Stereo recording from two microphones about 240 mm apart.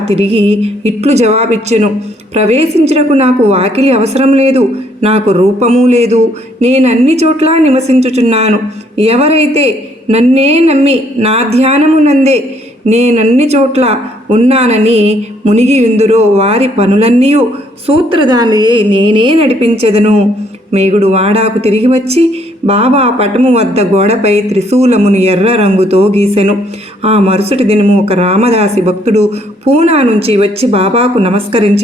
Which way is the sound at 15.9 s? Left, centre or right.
Right.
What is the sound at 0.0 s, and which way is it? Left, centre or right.
A woman's voice, right.